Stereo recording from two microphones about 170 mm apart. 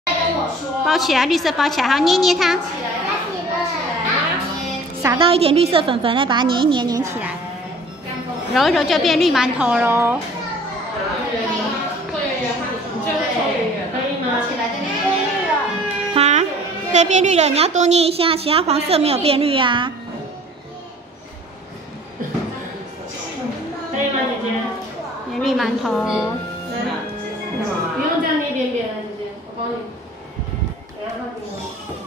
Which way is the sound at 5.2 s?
35° right (ahead or behind).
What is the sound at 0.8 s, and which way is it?
A woman's voice, centre (ahead or behind).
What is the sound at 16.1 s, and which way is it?
Music, 40° right (ahead or behind).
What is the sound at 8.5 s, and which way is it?
A woman's voice, centre (ahead or behind).